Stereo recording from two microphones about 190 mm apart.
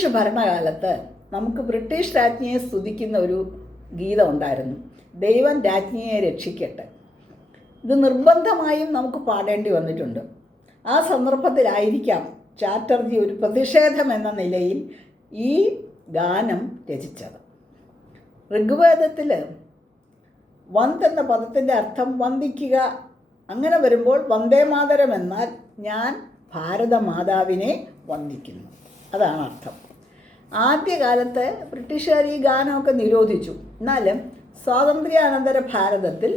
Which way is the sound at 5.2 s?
40° right (ahead or behind).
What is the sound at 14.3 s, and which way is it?
A woman's voice, 35° right (ahead or behind).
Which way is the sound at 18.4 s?
5° left (ahead or behind).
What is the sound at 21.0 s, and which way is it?
A woman's voice, 35° right (ahead or behind).